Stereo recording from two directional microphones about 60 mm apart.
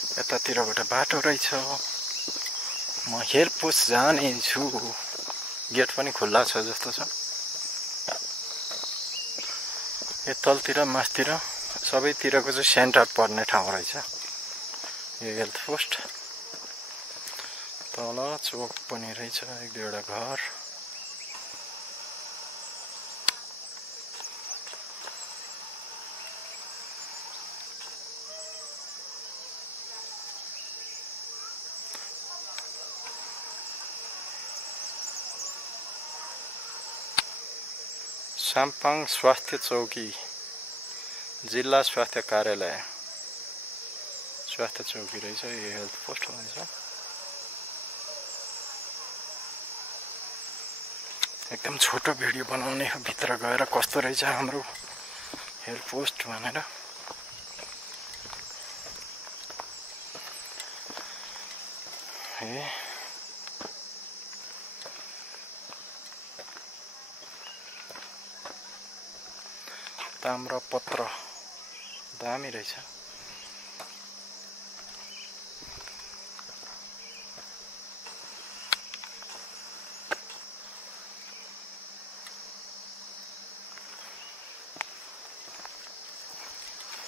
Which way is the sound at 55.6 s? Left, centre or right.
Centre.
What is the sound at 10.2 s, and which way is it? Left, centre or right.
Cricket, centre.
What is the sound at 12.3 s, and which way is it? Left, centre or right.
Cricket, centre.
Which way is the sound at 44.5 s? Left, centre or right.
Centre.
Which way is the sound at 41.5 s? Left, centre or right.
Centre.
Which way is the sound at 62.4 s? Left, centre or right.
Centre.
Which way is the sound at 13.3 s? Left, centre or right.
Centre.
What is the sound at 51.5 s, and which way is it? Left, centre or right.
Speech, centre.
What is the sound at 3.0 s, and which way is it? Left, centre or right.
Speech, centre.